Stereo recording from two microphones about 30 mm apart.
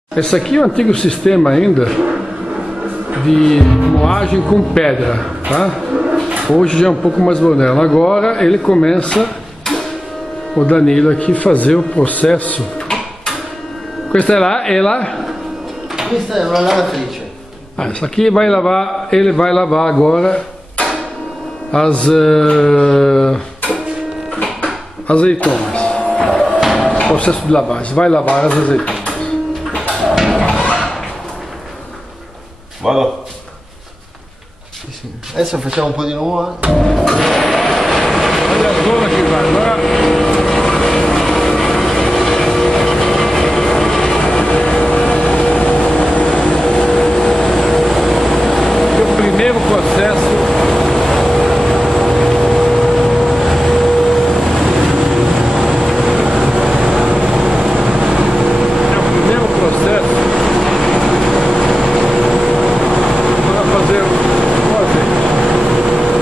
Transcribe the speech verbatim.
Esse aqui é o antigo sistema ainda de moagem com pedra, tá? Hoje já é um pouco mais moderno. Agora ele começa, o Danilo aqui, fazer o processo. Questa è la, è la? Questa è una lavatrice. Ah, isso aqui vai lavar, ele vai lavar agora as uh, azeitonas. Processo de lavagem, vai lavar as azeitonas. Vado. Adesso facciamo un po' di nuovo. Olha a zona que vai agora. O primeiro processo é o primeiro processo para fazer o azeite.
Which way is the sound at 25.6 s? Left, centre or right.
Left.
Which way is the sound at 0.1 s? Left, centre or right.
Centre.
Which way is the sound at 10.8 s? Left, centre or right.
Left.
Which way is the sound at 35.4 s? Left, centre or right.
Centre.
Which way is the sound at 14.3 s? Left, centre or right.
Left.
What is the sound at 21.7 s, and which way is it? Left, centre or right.
Music, left.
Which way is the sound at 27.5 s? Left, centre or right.
Left.